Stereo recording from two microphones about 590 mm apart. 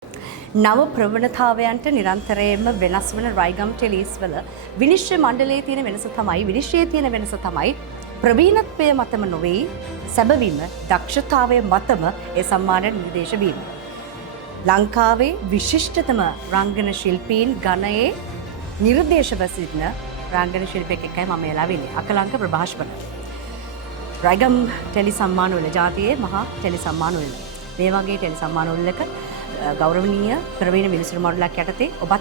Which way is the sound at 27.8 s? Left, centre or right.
Right.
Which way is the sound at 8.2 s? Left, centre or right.
Right.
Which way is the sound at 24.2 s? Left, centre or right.
Right.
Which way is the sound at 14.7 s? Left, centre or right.
Right.